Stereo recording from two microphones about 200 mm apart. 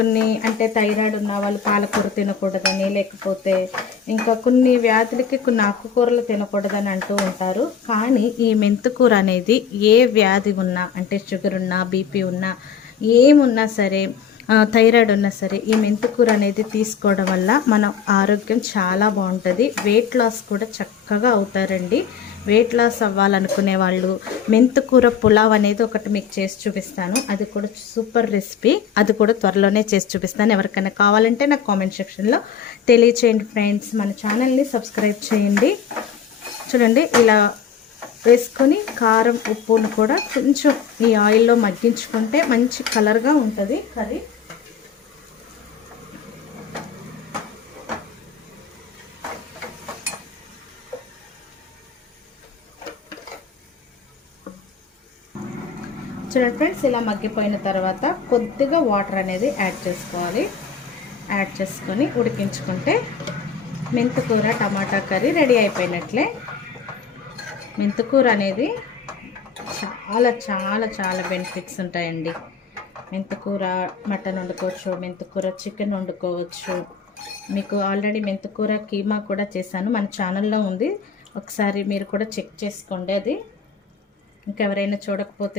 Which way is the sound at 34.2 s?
35° left (ahead or behind).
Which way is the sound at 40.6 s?
45° left (ahead or behind).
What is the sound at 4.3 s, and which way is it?
Speech, 40° left (ahead or behind).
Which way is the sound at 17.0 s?
55° left (ahead or behind).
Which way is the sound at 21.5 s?
55° left (ahead or behind).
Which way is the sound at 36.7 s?
55° left (ahead or behind).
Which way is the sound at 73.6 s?
40° left (ahead or behind).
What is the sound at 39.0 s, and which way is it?
Speech, 50° left (ahead or behind).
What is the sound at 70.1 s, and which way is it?
Speech, 40° left (ahead or behind).